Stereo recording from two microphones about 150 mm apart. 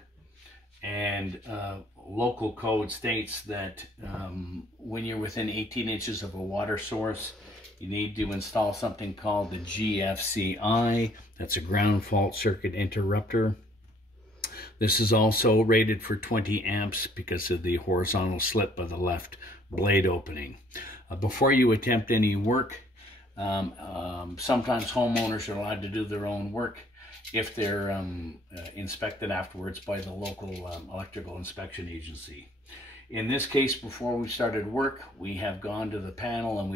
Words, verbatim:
And uh, local code states that um, when you're within eighteen inches of a water source, you need to install something called the G F C I. That's a ground fault circuit interrupter. This is also rated for twenty amps because of the horizontal slip of the left blade opening. Uh, before you attempt any work, um, um, sometimes homeowners are allowed to do their own work if they're um, uh, inspected afterwards by the local um, electrical inspection agency. In this case, before we started work, we have gone to the panel and we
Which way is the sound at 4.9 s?
20° left (ahead or behind).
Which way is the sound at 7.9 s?
5° right (ahead or behind).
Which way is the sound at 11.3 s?
70° left (ahead or behind).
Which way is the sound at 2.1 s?
10° right (ahead or behind).